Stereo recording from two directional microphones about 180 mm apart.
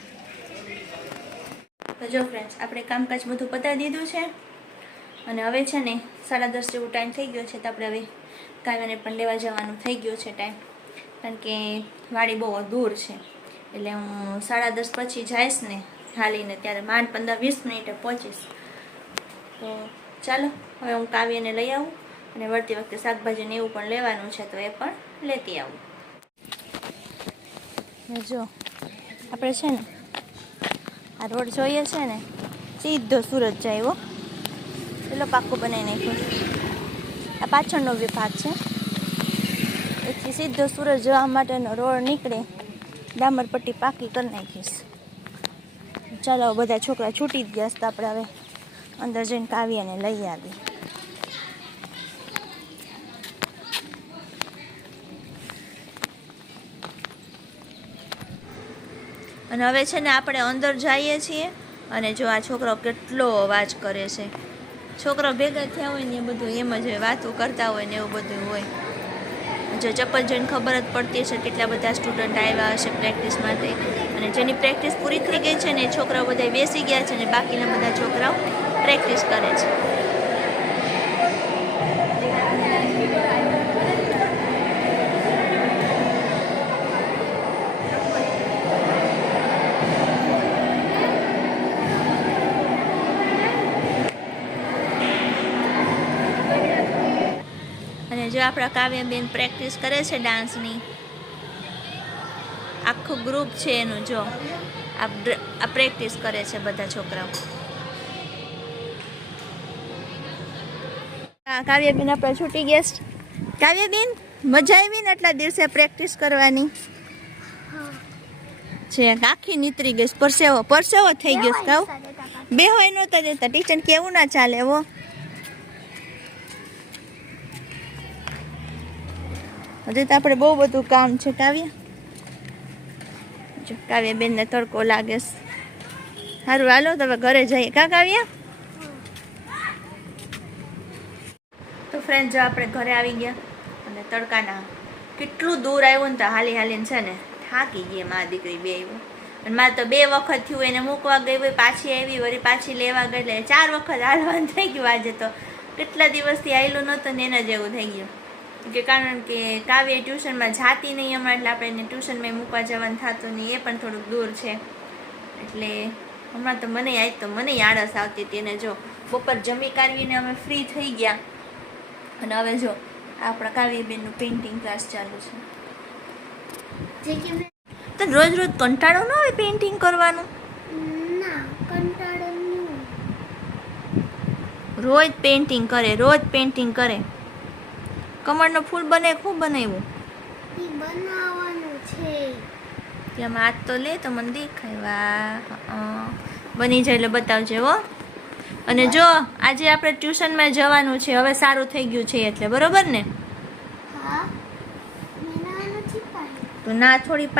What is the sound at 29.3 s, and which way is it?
A woman's voice, 10° right (ahead or behind).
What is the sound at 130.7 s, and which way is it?
A woman's voice, 15° right (ahead or behind).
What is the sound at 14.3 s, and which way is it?
A woman's voice, centre (ahead or behind).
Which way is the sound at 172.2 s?
10° left (ahead or behind).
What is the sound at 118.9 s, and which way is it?
Speech, 25° right (ahead or behind).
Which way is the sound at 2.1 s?
5° right (ahead or behind).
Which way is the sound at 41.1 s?
20° right (ahead or behind).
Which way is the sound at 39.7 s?
60° left (ahead or behind).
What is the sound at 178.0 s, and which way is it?
A woman's voice, centre (ahead or behind).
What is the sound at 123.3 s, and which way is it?
A woman's voice, 20° right (ahead or behind).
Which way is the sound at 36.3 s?
50° left (ahead or behind).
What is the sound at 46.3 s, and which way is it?
Speech, 25° right (ahead or behind).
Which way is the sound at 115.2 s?
15° right (ahead or behind).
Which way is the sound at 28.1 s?
20° right (ahead or behind).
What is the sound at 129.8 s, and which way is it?
Speech, 15° right (ahead or behind).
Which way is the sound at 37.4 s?
15° right (ahead or behind).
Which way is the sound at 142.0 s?
10° right (ahead or behind).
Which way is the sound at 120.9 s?
40° right (ahead or behind).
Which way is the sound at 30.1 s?
10° left (ahead or behind).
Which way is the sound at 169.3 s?
20° left (ahead or behind).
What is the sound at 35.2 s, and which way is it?
A woman's voice, 10° right (ahead or behind).